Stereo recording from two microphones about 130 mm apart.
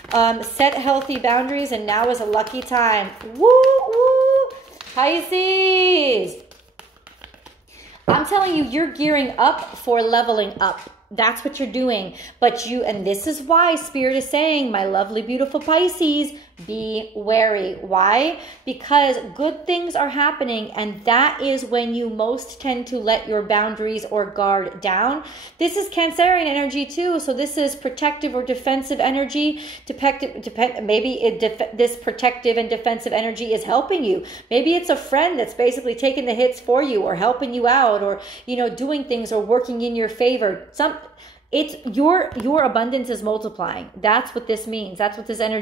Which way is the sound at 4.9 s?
25° left (ahead or behind).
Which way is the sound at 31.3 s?
35° left (ahead or behind).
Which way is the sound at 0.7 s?
25° left (ahead or behind).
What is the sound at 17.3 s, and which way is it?
A woman's voice, 30° left (ahead or behind).